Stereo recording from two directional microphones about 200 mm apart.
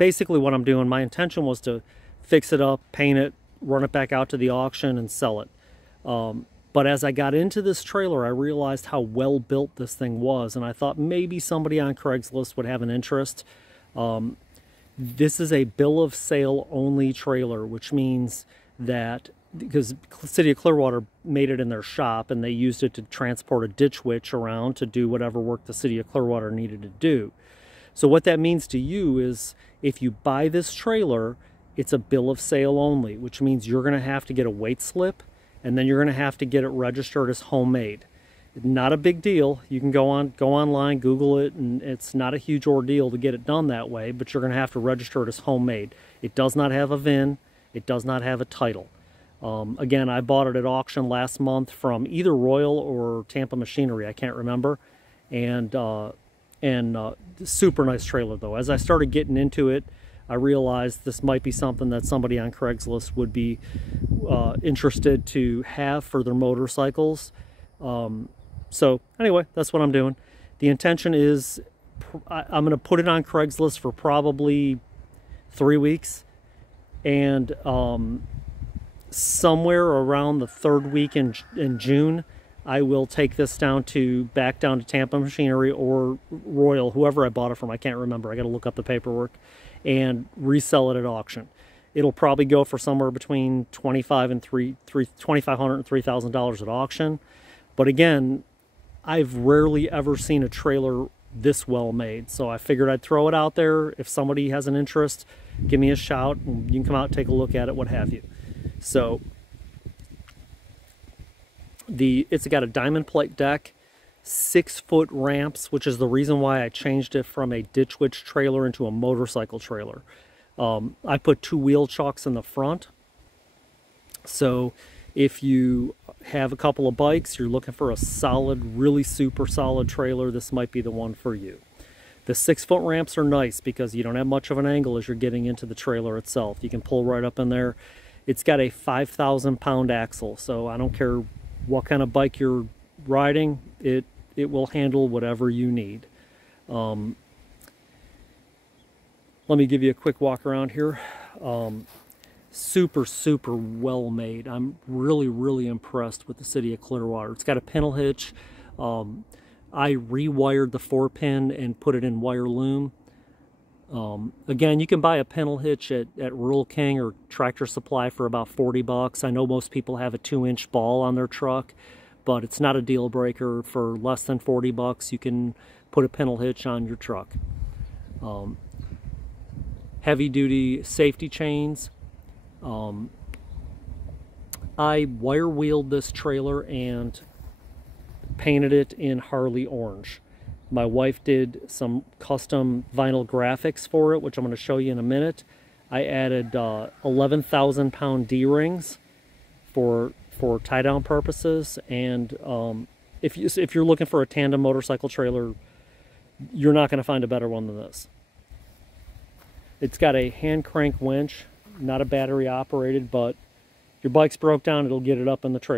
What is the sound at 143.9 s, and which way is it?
Speech, centre (ahead or behind).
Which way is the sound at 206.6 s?
Centre (ahead or behind).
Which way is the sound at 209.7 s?
5° left (ahead or behind).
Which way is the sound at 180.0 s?
5° left (ahead or behind).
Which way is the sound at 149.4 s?
Centre (ahead or behind).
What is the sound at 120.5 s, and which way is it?
Speech, centre (ahead or behind).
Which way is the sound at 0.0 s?
Centre (ahead or behind).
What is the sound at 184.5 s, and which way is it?
Speech, 10° left (ahead or behind).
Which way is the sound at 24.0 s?
Centre (ahead or behind).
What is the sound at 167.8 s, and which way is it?
Speech, 5° left (ahead or behind).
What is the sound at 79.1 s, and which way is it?
Speech, centre (ahead or behind).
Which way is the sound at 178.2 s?
Centre (ahead or behind).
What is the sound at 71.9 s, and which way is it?
Speech, centre (ahead or behind).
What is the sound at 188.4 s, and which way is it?
Speech, 5° left (ahead or behind).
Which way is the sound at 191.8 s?
Centre (ahead or behind).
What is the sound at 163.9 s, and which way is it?
Speech, 5° left (ahead or behind).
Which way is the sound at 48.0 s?
Centre (ahead or behind).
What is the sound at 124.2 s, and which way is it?
Speech, centre (ahead or behind).